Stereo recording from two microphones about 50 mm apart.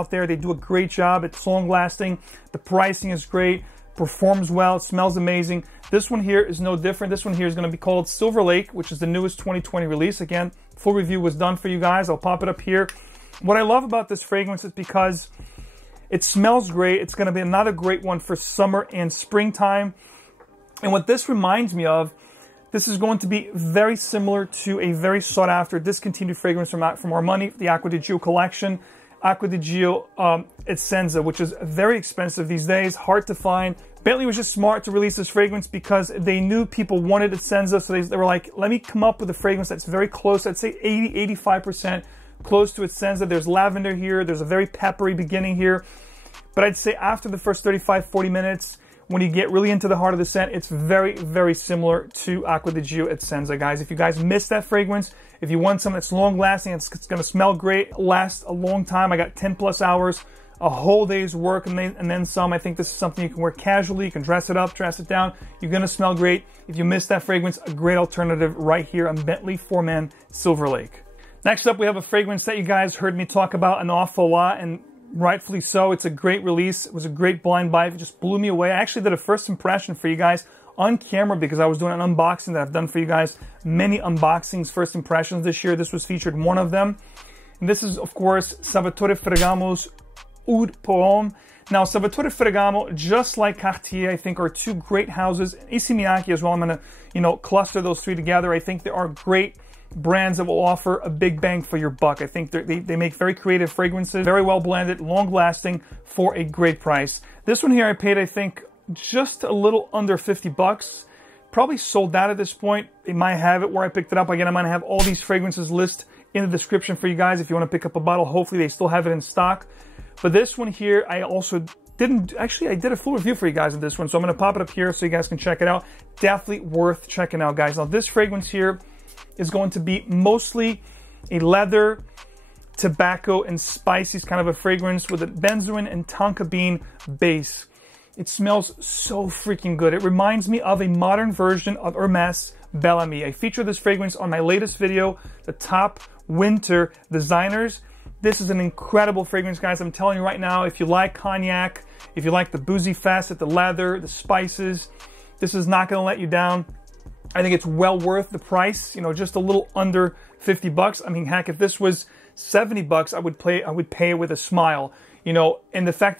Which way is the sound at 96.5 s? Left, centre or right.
Centre.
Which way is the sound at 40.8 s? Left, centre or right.
Right.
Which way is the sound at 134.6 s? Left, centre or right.
Right.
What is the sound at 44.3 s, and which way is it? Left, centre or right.
Speech, right.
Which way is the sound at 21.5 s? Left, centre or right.
Right.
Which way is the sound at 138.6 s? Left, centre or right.
Right.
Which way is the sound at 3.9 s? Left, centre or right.
Right.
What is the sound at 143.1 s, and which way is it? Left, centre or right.
Speech, right.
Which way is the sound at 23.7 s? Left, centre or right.
Right.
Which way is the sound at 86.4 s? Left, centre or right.
Right.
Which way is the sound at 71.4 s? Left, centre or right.
Left.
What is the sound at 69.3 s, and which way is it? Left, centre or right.
Speech, right.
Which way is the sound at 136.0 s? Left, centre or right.
Right.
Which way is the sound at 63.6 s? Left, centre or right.
Right.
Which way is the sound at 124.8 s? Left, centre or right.
Centre.